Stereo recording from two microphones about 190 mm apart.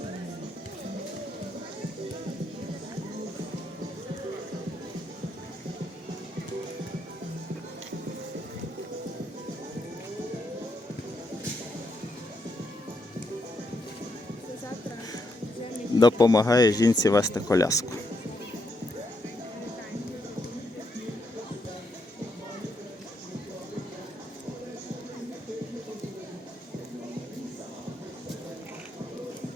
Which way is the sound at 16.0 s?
20° left (ahead or behind).